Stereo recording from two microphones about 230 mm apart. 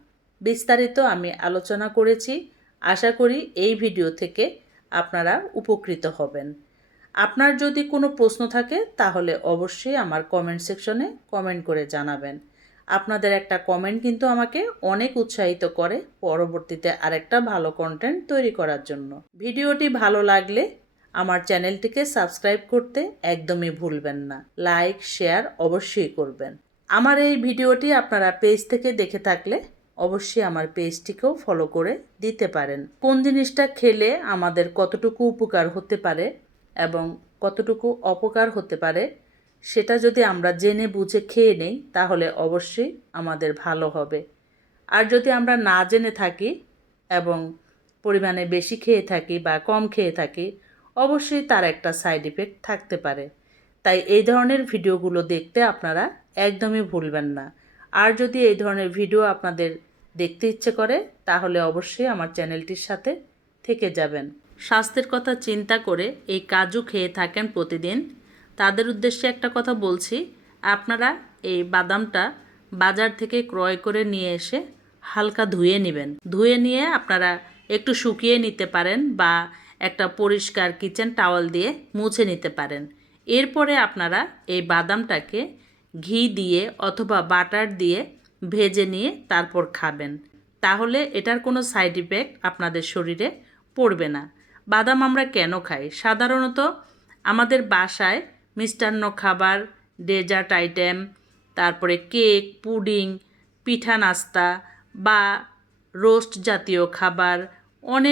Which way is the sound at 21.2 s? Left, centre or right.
Centre.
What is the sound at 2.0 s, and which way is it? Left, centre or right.
Speech, centre.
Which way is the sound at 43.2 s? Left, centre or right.
Centre.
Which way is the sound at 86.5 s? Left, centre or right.
Centre.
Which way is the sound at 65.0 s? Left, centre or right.
Centre.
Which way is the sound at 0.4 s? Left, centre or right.
Centre.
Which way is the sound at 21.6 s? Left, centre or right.
Centre.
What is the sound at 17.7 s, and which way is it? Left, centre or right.
Speech, centre.